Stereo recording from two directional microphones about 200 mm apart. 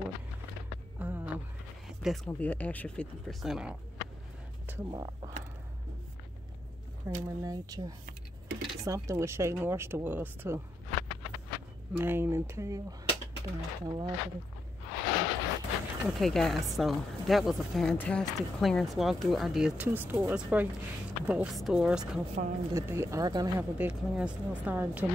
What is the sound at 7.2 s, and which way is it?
Speech, 20° right (ahead or behind).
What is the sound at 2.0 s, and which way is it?
Speech, centre (ahead or behind).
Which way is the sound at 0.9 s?
10° right (ahead or behind).